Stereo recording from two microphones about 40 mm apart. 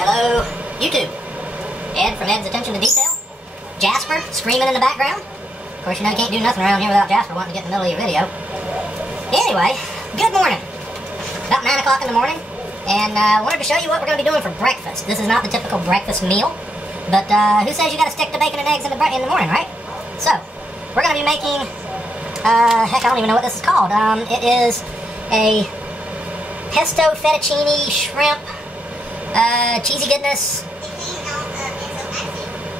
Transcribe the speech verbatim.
Hello, YouTube. Ed from Ed's Attention to Detail. Jasper screaming in the background. Of course, you know you can't do nothing around here without Jasper wanting to get in the middle of your video. Anyway, good morning. About nine o'clock in the morning, and I uh, wanted to show you what we're going to be doing for breakfast. This is not the typical breakfast meal, but uh, who says you got to stick to bacon and eggs in the, in the morning, right? So, we're going to be making, uh, heck, I don't even know what this is called. Um, it is a pesto fettuccine shrimp, uh, cheesy goodness,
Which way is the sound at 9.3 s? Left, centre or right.
Centre.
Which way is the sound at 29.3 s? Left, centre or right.
Centre.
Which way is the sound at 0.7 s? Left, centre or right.
Centre.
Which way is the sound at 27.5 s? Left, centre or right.
Centre.